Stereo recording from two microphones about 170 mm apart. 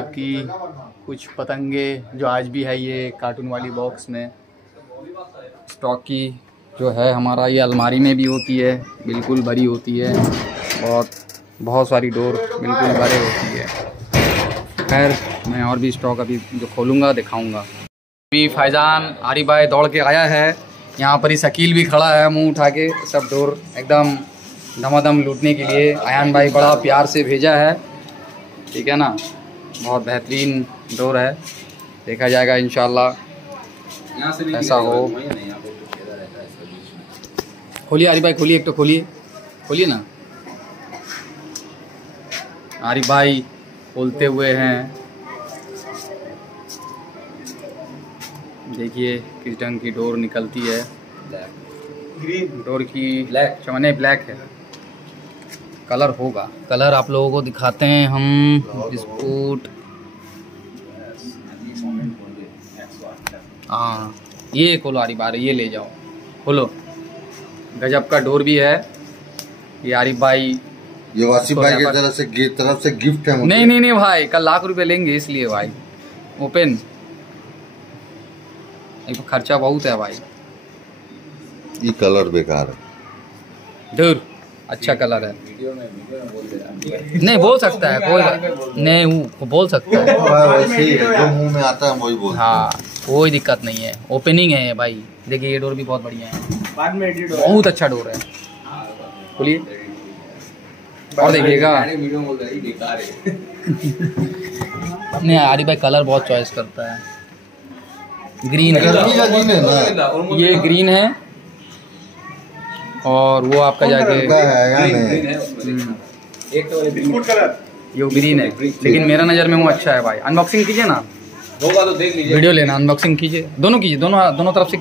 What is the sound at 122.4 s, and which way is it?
Speech, 25° right (ahead or behind).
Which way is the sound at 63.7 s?
40° right (ahead or behind).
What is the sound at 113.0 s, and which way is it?
Speech, 30° right (ahead or behind).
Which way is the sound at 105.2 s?
40° right (ahead or behind).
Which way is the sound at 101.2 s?
25° right (ahead or behind).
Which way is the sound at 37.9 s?
45° right (ahead or behind).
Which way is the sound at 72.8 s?
55° right (ahead or behind).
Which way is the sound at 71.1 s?
75° right (ahead or behind).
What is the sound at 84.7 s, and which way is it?
Speech, 35° right (ahead or behind).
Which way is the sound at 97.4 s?
15° right (ahead or behind).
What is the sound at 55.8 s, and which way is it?
Speech, 25° right (ahead or behind).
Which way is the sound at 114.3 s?
70° right (ahead or behind).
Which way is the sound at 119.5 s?
10° right (ahead or behind).